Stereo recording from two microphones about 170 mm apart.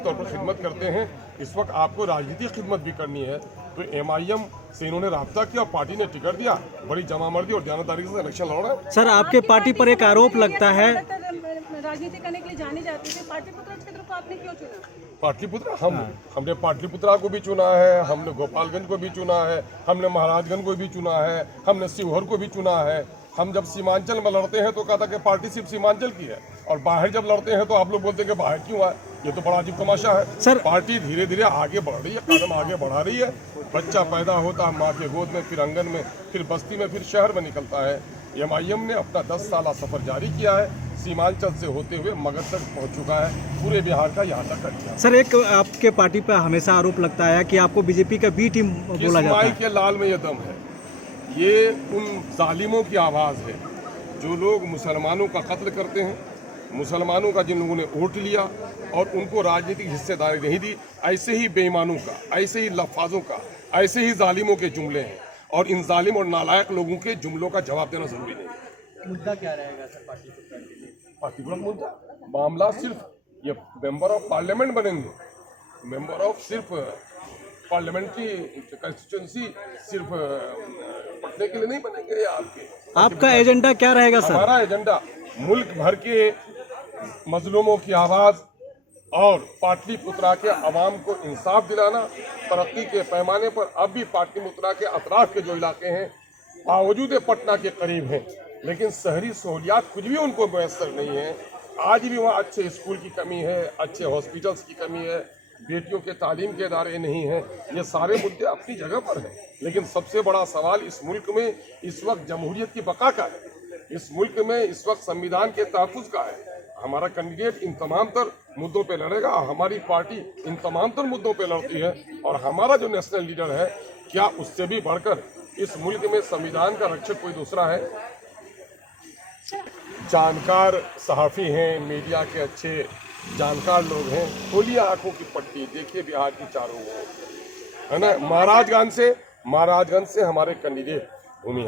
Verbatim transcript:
तौर पर खिदमत करते हैं। इस वक्त आपको राजनीतिक खिदमत भी करनी है तो एम आई एम से इन्होंने राब्ता किया, पार्टी ने टिकट दिया, बड़ी जमामर्दी और दयानतदारी से इलेक्शन लड़ रहा है। सर, आपके पार्टी पर एक आरोप लगता है, राजनीति करने के लिए जाने जाते थे, पाटलिपुत्र क्षेत्र को आपने क्यों चुना? पाटलिपुत्र हम हाँ। हमने पाटलिपुत्रा को भी चुना है, हमने गोपालगंज को भी चुना है, हमने महाराजगंज को भी चुना है, हमने शिवहर को भी चुना है। हम जब सीमांचल में लड़ते हैं तो कहा था कि पार्टी सिर्फ सीमांचल की है, और बाहर जब लड़ते हैं तो आप लोग बोलते हैं कि बाहर क्यों आए। ये तो बड़ा अजीब तमाशा है। सर, पार्टी धीरे धीरे आगे बढ़ रही है, कदम आगे बढ़ा रही है। बच्चा पैदा होता है माँ के गोद में, फिर आंगन में, फिर बस्ती में, फिर शहर में निकलता है। एम आई एम ने अपना दस साल सफर जारी किया है, सीमांचल से होते हुए मगध तक पहुंच चुका है, पूरे बिहार का यहाँ तक कर दिया। सर, एक आपके पार्टी पर हमेशा आरोप लगता है कि आपको बीजेपी का बी टीम बोला जाता है। के लाल में ये दम है, ये उन जालिमों की आवाज़ है जो लोग मुसलमानों का कत्ल करते हैं, मुसलमानों का जिन लोगों ने वोट लिया और उनको राजनीतिक हिस्सेदारी नहीं दी। ऐसे ही बेईमानों का, ऐसे ही लफ्ज़ों का, ऐसे ही जालिमों के जुमले हैं, और इन जालिम और नालायक लोगों के जुमलों का जवाब देना जरूरी नहीं है। मुद्दा क्या रहेगा सर पाटलिपुत्र के लिए? पाटलिपुत्र मुद्दा मामला सिर्फ ये मेंबर ऑफ पार्लियामेंट बनेंगे, मेंबर ऑफ सिर्फ पार्लियामेंट्री कंस्टिट्यूंसी सिर्फ पढ़ने के लिए नहीं बनेंगे। आपके आपका एजेंडा क्या रहेगा सर? हमारा एजेंडा मुल्क भर के मजलूमों की आवाज़ और पाटलिपुत्रा के अवाम को इंसाफ दिलाना। तरक्की के पैमाने पर अब भी पाटलिपुत्रा के अतराफ के जो इलाके हैं बावजूद पटना के करीब हैं, लेकिन शहरी सहूलियात कुछ भी उनको मैसर नहीं है। आज भी वहाँ अच्छे स्कूल की कमी है, अच्छे हॉस्पिटल्स की कमी है, बेटियों के तालीम के इदारे नहीं हैं। ये सारे मुद्दे अपनी जगह पर हैं, लेकिन सबसे बड़ा सवाल इस मुल्क में इस वक्त जमहूरियत की बका का है, इस मुल्क में इस वक्त संविधान के तहफ़्फ़ुज़ का है। हमारा कैंडिडेट इन तमाम तर मुद्दों पे लड़ेगा, हमारी पार्टी इन तमाम तर मुद्दों पे लड़ती है, और हमारा जो नेशनल लीडर है, क्या उससे भी बढ़कर इस मुल्क में संविधान का रक्षक कोई दूसरा है? जानकार सहाफ़ी हैं, मीडिया के अच्छे जानकार लोग हैं, खोलिए आंखों की पट्टी, देखिए बिहार की चारों ओर, है ना। महाराजगंज से महाराजगंज से हमारे कैंडिडेट भूमि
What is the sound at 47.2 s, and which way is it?
Speech, 45° left (ahead or behind).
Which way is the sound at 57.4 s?
40° right (ahead or behind).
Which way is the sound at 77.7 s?
30° right (ahead or behind).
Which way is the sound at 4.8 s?
35° right (ahead or behind).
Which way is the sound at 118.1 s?
20° right (ahead or behind).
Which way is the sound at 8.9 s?
45° left (ahead or behind).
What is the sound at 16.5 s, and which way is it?
A man's voice, 30° right (ahead or behind).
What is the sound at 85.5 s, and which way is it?
A man's voice, 25° right (ahead or behind).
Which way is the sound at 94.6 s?
20° right (ahead or behind).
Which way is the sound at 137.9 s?
25° right (ahead or behind).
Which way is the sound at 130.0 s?
20° right (ahead or behind).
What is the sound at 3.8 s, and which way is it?
Speech, 20° right (ahead or behind).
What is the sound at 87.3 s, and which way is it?
A man's voice, 20° right (ahead or behind).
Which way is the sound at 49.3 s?
35° right (ahead or behind).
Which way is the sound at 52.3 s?
40° right (ahead or behind).